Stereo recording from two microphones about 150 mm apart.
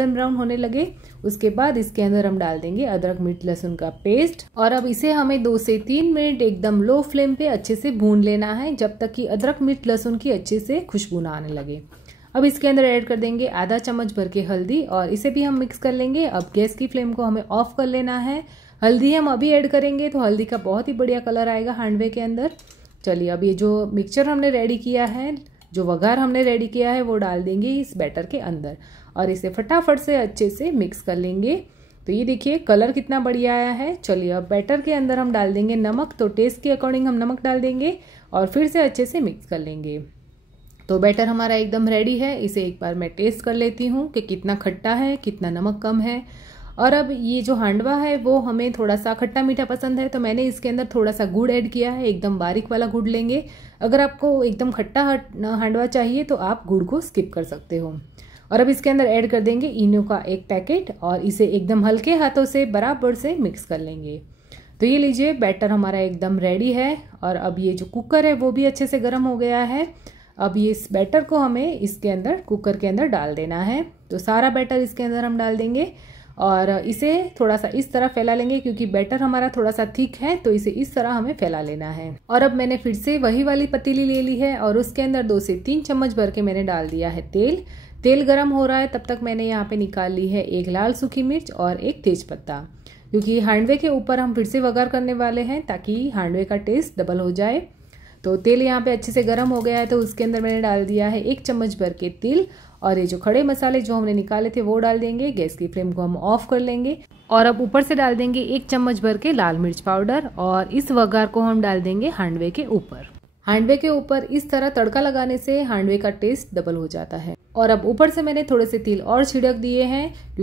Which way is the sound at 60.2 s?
25° right (ahead or behind).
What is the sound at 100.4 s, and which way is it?
A woman's voice, 25° right (ahead or behind).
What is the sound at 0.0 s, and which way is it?
A woman's voice, 25° right (ahead or behind).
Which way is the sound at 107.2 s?
10° right (ahead or behind).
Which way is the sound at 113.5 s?
25° right (ahead or behind).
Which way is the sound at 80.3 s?
20° right (ahead or behind).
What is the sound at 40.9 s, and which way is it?
A woman's voice, 25° right (ahead or behind).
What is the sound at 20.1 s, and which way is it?
Speech, 25° right (ahead or behind).